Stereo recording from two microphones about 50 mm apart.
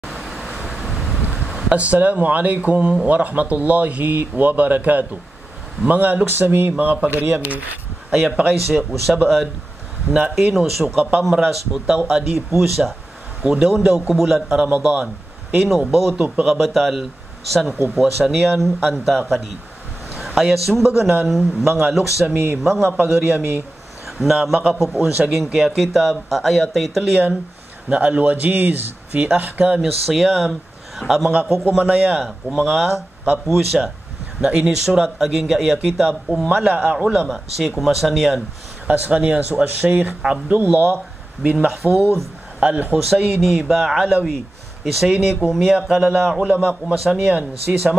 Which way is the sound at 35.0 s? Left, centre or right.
Centre.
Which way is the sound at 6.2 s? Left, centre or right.
Right.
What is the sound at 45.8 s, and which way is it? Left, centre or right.
Speech, centre.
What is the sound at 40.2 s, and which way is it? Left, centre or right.
A man's voice, right.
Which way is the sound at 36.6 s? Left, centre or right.
Right.